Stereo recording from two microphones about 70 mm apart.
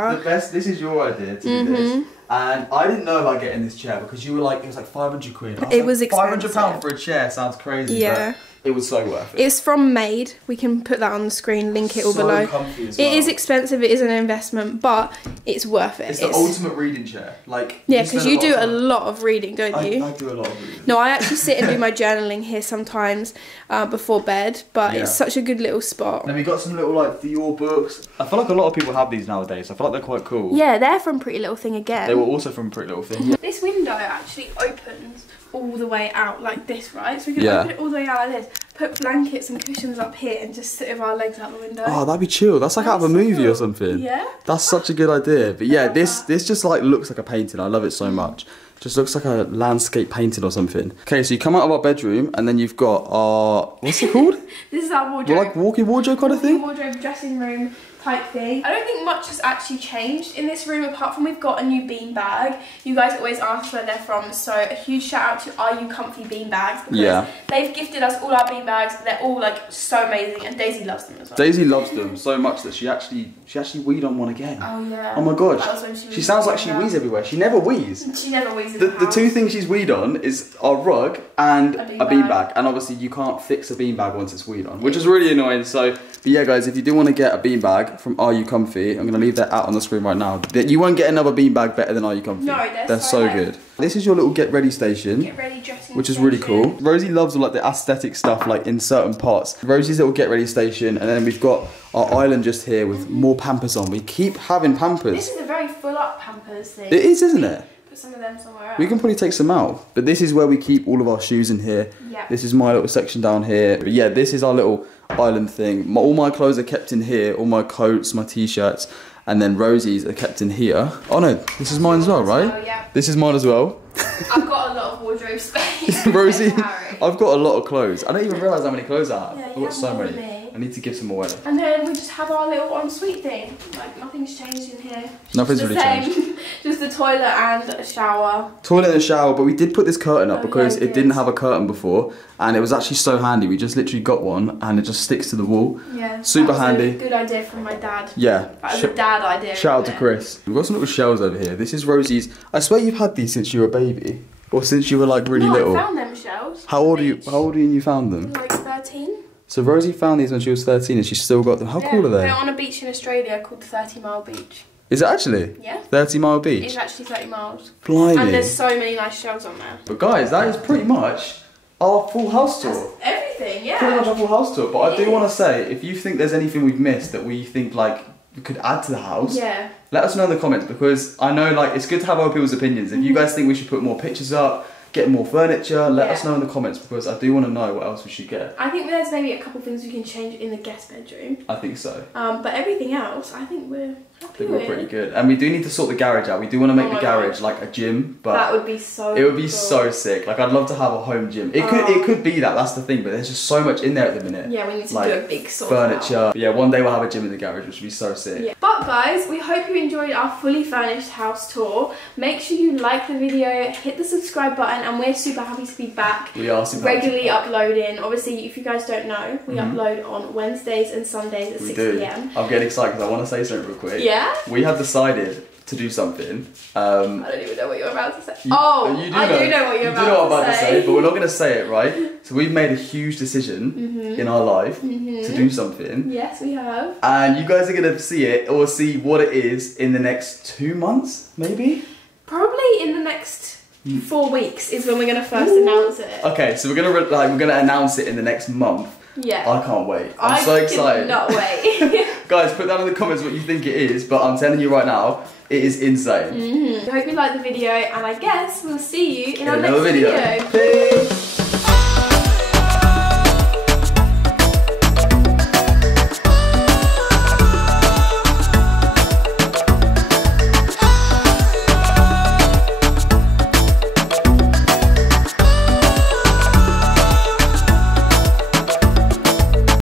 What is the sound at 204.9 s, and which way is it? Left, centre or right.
A woman's voice, centre.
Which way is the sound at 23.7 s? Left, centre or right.
Centre.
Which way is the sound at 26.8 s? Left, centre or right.
Right.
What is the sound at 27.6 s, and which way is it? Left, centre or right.
Speech, centre.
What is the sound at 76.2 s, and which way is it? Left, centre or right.
Speech, centre.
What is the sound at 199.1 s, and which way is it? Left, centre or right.
Speech, centre.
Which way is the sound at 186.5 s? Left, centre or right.
Centre.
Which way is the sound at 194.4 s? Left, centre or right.
Centre.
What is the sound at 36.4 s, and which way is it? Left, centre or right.
Speech, centre.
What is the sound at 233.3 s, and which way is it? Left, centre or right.
Speech, centre.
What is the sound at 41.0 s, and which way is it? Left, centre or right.
Speech, centre.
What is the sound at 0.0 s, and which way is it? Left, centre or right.
Speech, centre.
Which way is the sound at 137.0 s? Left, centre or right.
Right.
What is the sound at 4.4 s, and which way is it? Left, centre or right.
Speech, centre.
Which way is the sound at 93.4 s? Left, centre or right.
Centre.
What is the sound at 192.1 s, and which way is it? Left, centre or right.
A woman's voice, centre.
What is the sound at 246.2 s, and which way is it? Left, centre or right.
Speech, centre.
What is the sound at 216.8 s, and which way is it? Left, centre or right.
A woman's voice, centre.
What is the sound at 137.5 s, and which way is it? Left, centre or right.
Speech, right.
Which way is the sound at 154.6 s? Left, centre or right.
Centre.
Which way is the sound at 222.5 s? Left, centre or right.
Centre.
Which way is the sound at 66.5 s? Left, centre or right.
Centre.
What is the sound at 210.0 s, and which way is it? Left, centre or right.
A woman's voice, centre.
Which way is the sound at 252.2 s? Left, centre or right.
Centre.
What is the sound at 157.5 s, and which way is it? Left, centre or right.
Speech, centre.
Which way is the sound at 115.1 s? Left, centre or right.
Centre.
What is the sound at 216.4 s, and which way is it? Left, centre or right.
Speech, centre.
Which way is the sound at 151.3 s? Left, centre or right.
Centre.